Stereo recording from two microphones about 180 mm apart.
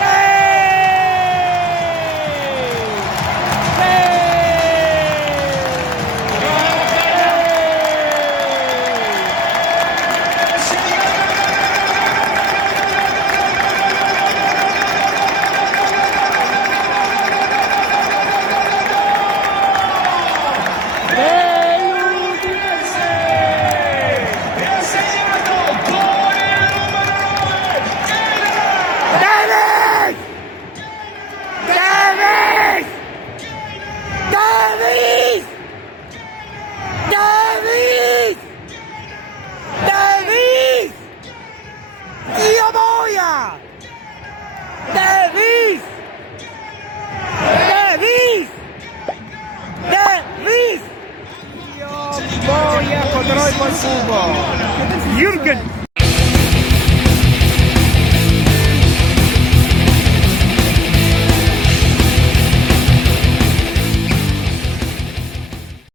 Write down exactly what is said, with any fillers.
Davis! Davis! Davis! Io boia contro il consumo! Jürgen!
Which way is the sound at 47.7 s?
30° right (ahead or behind).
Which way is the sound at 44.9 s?
25° right (ahead or behind).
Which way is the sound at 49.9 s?
30° right (ahead or behind).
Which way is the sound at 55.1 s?
15° right (ahead or behind).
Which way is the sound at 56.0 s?
Centre (ahead or behind).